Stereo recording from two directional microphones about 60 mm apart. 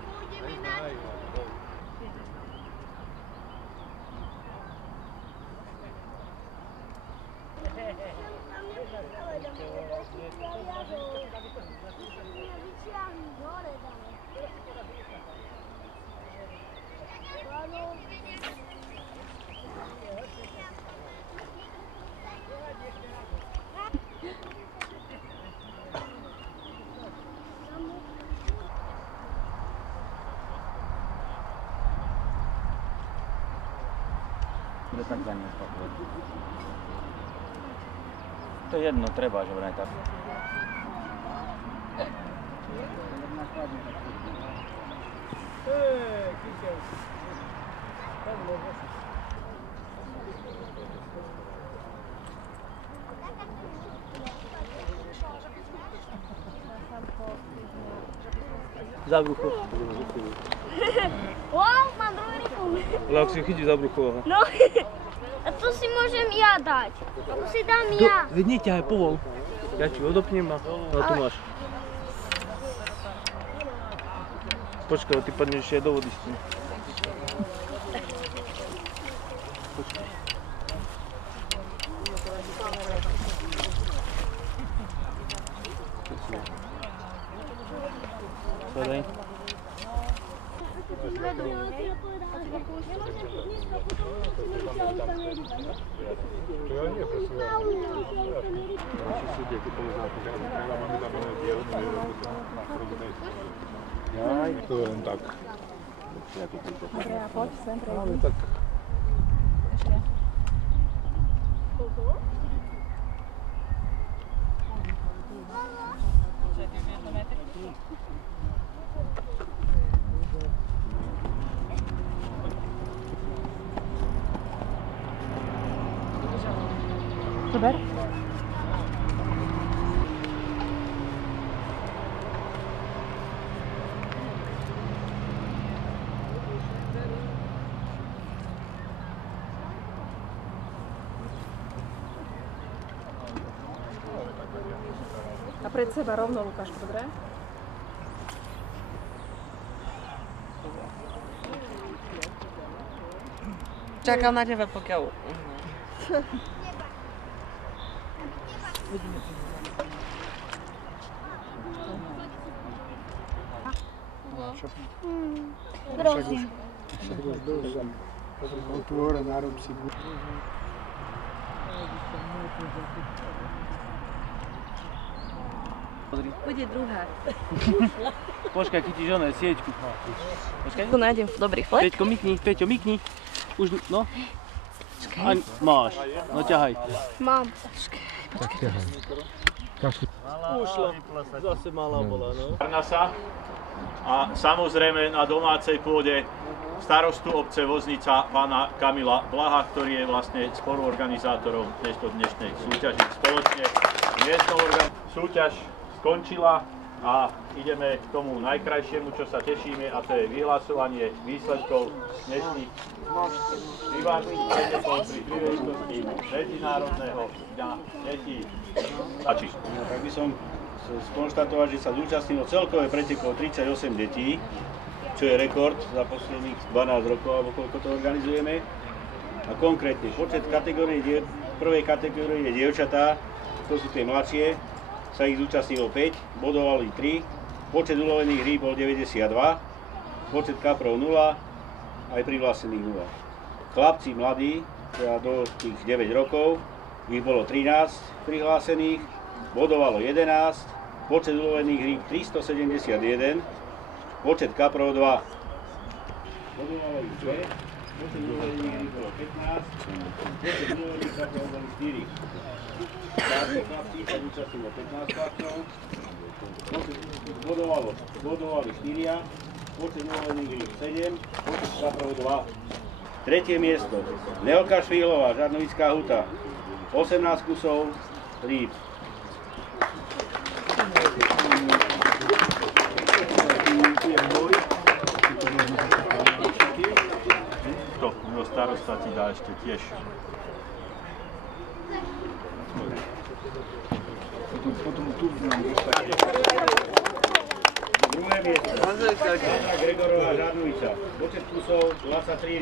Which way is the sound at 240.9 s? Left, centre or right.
Left.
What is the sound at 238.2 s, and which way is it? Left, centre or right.
Speech, left.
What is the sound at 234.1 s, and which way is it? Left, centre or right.
Speech, centre.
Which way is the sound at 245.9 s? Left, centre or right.
Left.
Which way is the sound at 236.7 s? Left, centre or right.
Centre.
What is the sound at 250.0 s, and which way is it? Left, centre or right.
Speech, left.